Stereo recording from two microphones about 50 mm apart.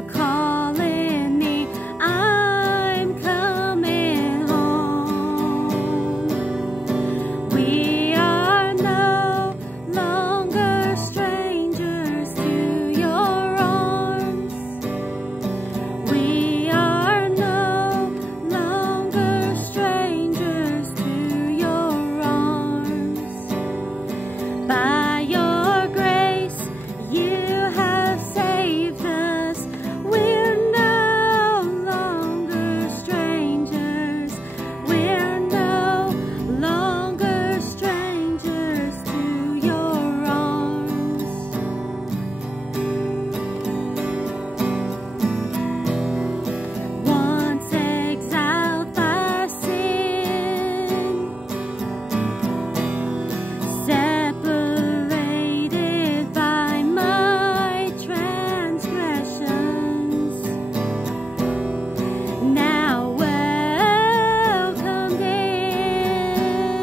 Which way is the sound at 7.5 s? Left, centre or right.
Left.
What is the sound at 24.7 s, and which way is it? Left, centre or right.
Music, left.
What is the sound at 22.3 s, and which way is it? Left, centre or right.
Music, left.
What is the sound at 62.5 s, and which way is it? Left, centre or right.
Music, left.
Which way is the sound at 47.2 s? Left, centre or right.
Left.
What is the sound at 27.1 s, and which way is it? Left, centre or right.
Music, left.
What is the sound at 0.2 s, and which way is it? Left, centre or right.
Music, left.